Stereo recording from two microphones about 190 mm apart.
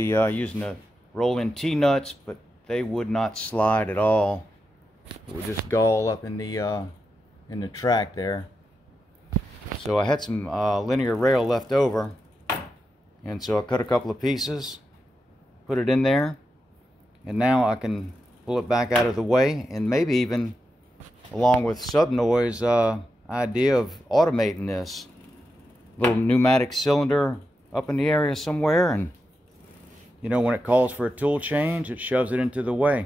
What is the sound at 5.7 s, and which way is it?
Speech, 15° left (ahead or behind).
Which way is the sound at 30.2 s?
5° right (ahead or behind).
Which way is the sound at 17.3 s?
5° right (ahead or behind).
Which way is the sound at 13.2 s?
Centre (ahead or behind).